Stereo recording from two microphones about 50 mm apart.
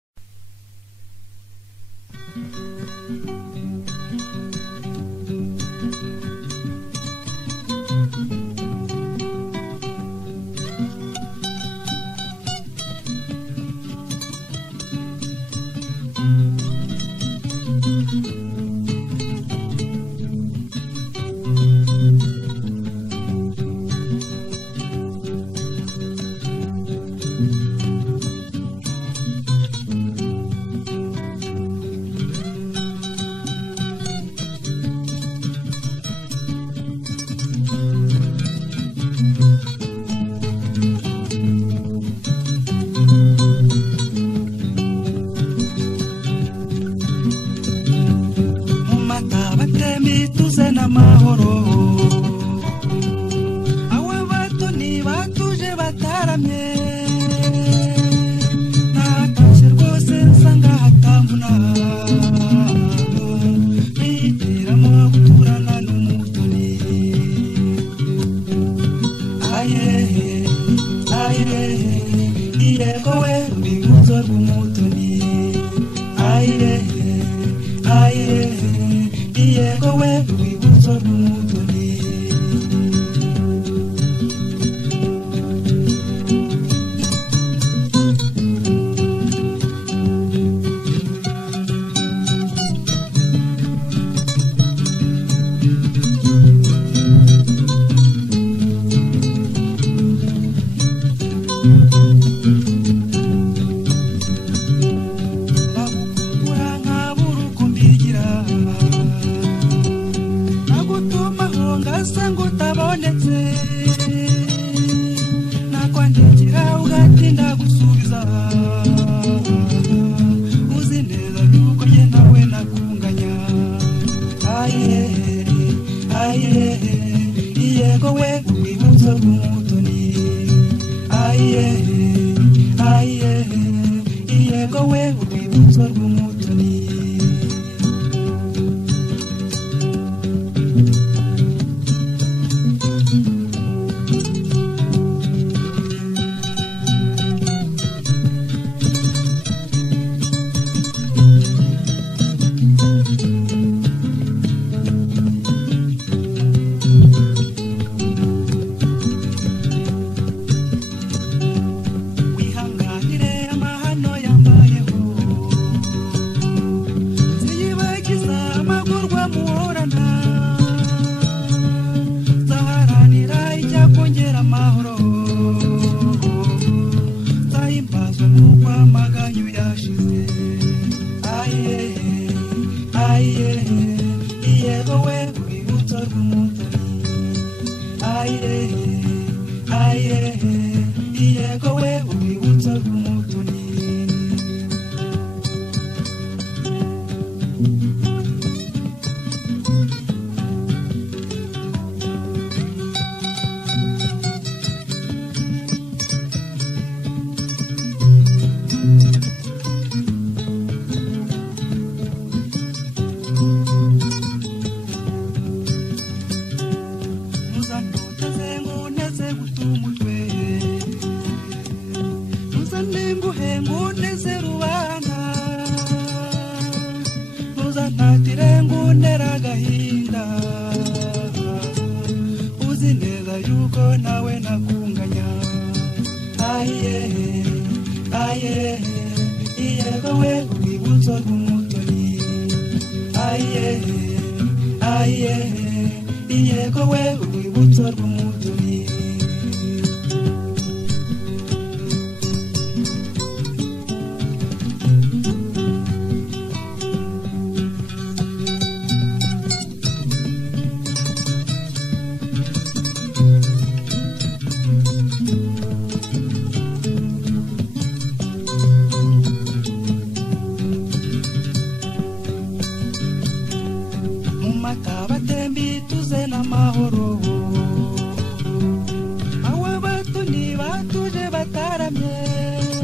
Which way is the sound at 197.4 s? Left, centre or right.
Left.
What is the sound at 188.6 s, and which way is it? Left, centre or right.
Music, left.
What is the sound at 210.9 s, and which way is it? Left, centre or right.
Music, left.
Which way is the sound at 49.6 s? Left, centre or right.
Centre.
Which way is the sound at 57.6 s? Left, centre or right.
Centre.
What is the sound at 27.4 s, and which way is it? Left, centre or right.
Music, left.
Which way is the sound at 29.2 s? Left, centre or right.
Left.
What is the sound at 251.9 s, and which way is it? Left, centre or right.
Music, left.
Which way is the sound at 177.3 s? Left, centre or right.
Left.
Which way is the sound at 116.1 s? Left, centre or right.
Left.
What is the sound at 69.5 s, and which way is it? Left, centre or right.
Music, left.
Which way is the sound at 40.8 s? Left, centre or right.
Centre.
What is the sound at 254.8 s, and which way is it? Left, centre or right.
Music, centre.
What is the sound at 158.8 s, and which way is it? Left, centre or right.
Music, left.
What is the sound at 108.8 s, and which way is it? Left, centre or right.
Music, left.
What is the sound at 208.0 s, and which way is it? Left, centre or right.
Music, left.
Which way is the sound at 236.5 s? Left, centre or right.
Left.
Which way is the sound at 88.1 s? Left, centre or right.
Left.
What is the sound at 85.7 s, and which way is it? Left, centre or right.
Music, left.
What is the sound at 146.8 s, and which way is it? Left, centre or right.
Music, centre.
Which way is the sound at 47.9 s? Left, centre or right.
Left.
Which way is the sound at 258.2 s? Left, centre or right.
Centre.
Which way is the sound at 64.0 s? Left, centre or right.
Left.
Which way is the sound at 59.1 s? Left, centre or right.
Left.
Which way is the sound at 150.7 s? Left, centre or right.
Centre.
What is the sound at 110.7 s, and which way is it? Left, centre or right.
Music, left.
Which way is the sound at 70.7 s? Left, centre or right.
Centre.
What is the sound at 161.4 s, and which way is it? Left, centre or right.
Music, left.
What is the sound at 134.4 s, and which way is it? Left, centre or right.
Music, left.